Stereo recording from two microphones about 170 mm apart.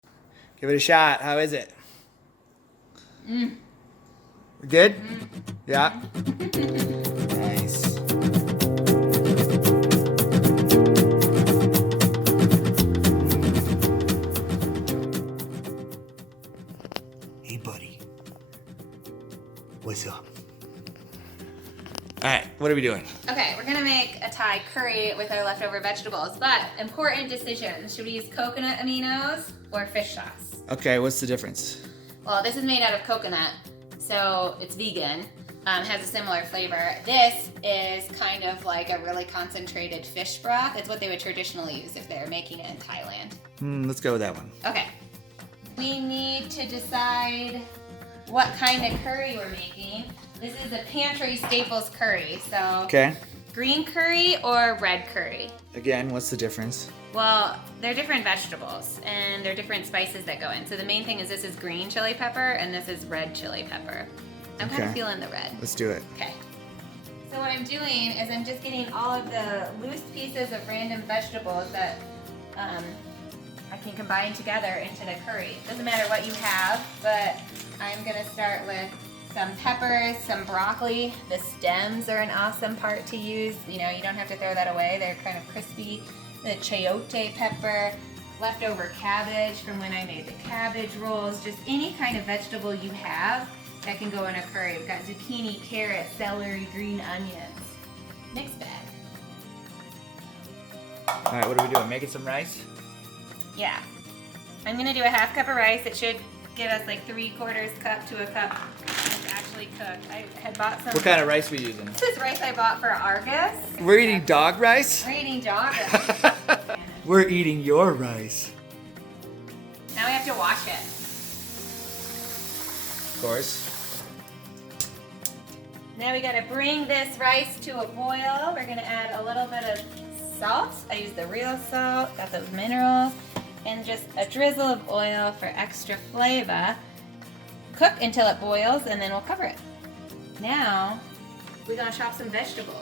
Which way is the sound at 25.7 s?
Centre (ahead or behind).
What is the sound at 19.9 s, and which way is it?
Music, 20° right (ahead or behind).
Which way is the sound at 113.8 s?
Centre (ahead or behind).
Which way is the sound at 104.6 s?
Centre (ahead or behind).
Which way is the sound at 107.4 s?
15° left (ahead or behind).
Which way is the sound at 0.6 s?
10° left (ahead or behind).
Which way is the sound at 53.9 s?
Centre (ahead or behind).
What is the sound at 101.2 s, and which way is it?
A woman's voice, centre (ahead or behind).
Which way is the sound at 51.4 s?
Centre (ahead or behind).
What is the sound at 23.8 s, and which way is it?
A woman's voice, 15° right (ahead or behind).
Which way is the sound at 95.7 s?
Centre (ahead or behind).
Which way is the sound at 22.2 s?
Centre (ahead or behind).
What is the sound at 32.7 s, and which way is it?
A woman's voice, 15° left (ahead or behind).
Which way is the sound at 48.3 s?
5° right (ahead or behind).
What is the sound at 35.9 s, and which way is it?
Speech, 20° right (ahead or behind).